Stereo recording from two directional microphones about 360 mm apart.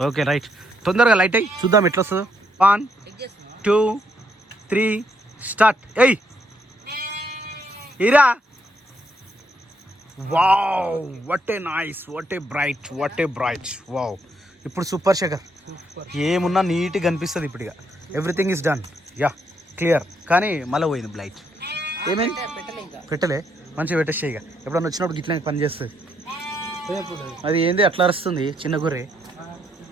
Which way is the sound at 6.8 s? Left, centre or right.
Right.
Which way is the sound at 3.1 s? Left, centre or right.
Right.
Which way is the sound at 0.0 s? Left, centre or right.
Centre.